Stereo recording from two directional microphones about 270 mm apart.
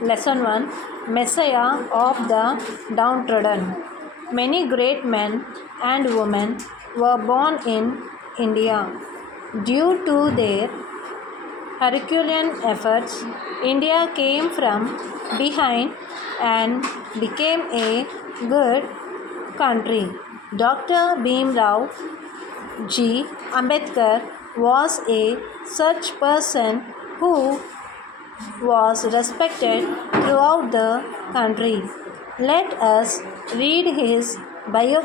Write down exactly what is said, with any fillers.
Lesson one. Messiah of the Downtrodden. Many great men and women were born in India. Due to their Herculean efforts, India came from behind and became a good country. Doctor Bhimrao G. Ambedkar was a such person who was respected throughout the country. Let us read his biography.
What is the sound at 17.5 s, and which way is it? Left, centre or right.
A woman's voice, centre.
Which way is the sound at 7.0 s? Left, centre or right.
Centre.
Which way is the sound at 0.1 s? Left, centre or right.
Centre.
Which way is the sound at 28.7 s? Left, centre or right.
Centre.